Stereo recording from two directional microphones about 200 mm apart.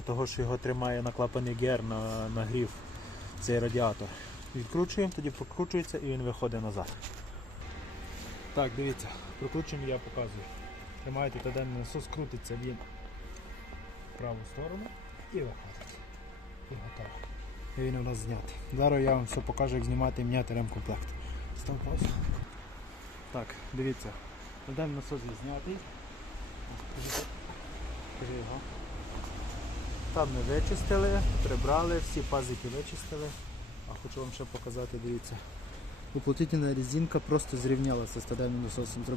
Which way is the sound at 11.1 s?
55° left (ahead or behind).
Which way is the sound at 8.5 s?
20° left (ahead or behind).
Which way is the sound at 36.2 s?
60° left (ahead or behind).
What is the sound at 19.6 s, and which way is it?
Speech, 50° left (ahead or behind).